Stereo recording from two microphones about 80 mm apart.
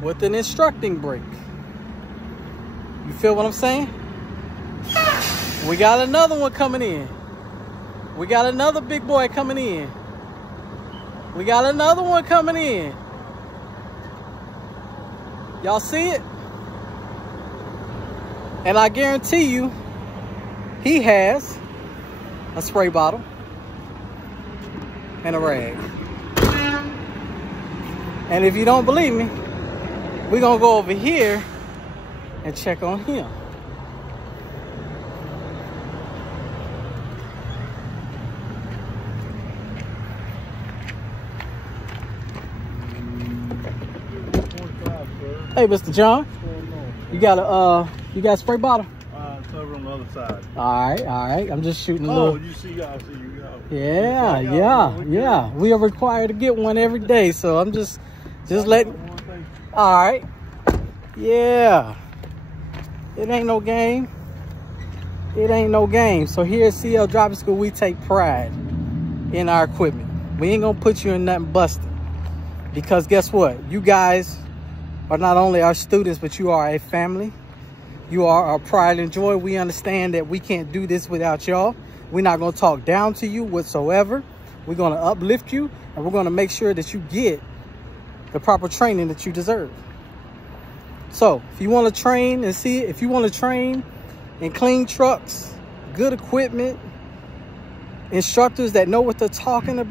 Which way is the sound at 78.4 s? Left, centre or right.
Left.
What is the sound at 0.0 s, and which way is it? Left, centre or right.
Speech, centre.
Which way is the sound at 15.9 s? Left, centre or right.
Right.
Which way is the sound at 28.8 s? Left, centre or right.
Left.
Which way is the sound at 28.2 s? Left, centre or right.
Left.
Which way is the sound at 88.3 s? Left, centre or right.
Left.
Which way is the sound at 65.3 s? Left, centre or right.
Left.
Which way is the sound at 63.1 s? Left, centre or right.
Centre.